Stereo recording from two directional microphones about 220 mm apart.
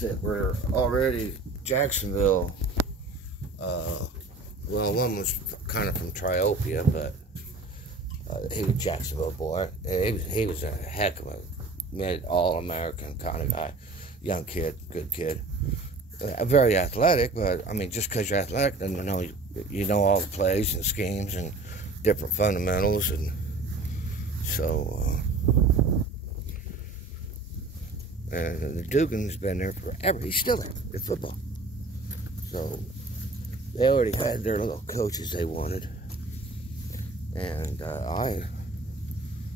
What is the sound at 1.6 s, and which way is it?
Speech, 30° left (ahead or behind).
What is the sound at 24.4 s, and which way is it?
Speech, 40° left (ahead or behind).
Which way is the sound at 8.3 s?
35° left (ahead or behind).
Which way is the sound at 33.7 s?
20° left (ahead or behind).